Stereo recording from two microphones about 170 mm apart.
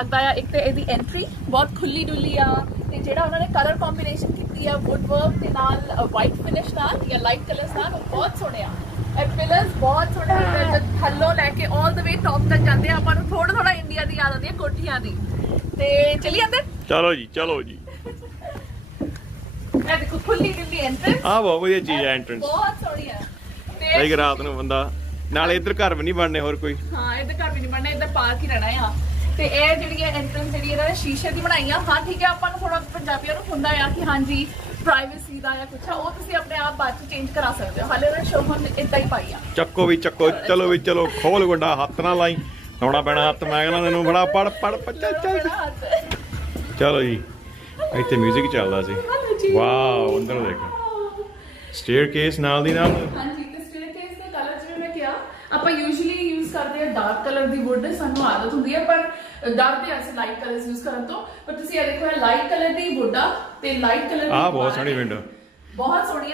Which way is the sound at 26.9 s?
80° left.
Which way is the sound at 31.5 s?
10° left (ahead or behind).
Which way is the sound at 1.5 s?
35° right (ahead or behind).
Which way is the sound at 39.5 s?
Centre (ahead or behind).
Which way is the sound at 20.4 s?
5° right (ahead or behind).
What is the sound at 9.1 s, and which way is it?
A woman's voice, 20° right (ahead or behind).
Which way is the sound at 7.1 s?
35° right (ahead or behind).